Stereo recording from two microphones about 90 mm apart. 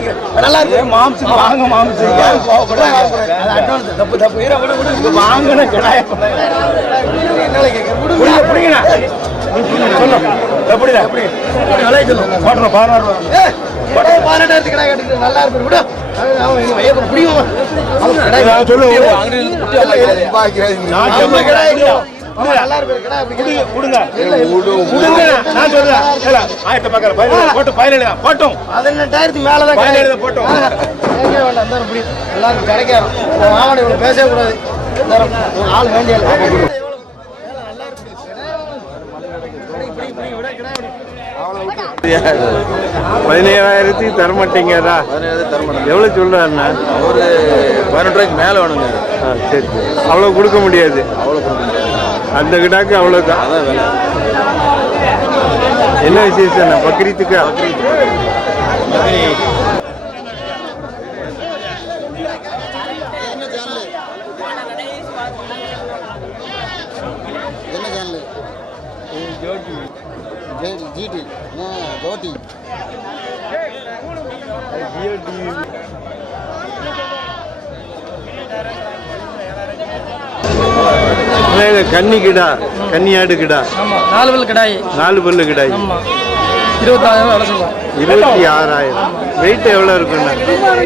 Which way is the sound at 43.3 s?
20° left (ahead or behind).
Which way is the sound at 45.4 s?
10° left (ahead or behind).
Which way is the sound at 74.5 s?
10° left (ahead or behind).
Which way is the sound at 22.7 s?
10° left (ahead or behind).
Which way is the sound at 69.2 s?
15° left (ahead or behind).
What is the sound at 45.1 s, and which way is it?
Speech, 10° left (ahead or behind).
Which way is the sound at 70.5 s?
10° left (ahead or behind).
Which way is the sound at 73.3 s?
10° left (ahead or behind).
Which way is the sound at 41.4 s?
10° left (ahead or behind).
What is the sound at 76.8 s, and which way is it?
Sheep, 10° left (ahead or behind).